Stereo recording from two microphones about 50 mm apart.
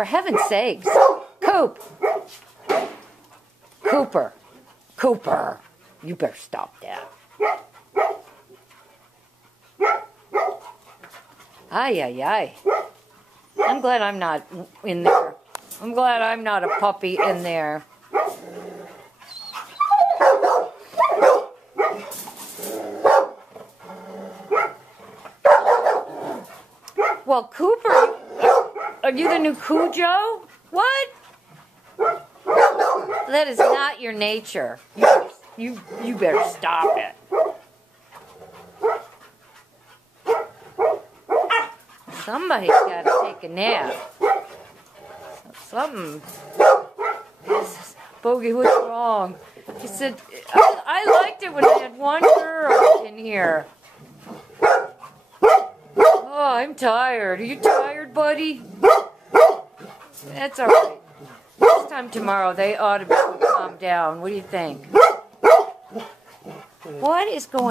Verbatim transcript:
For heaven's sakes. Coop. Cooper. Cooper. You better stop that. Ay, ay, ay. I'm glad I'm not in there. I'm glad I'm not a puppy in there. Well, Cooper, are you the new Cujo? What? That is not your nature. You, you, you better stop it. Somebody's got to take a nap. Something. Bogey, what's wrong? He said, I, I liked it when I had one girl in here. Oh, I'm tired. Are you tired, buddy? That's all right. This time tomorrow, they ought to be calmed down. What do you think? What is going on?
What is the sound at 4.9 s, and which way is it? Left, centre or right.
Speech, right.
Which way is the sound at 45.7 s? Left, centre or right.
Centre.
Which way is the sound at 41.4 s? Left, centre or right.
Centre.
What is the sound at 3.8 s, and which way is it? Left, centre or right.
Speech, right.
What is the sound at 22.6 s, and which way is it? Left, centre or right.
Dog, centre.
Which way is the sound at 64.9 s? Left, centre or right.
Centre.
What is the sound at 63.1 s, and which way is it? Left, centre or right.
Dog, centre.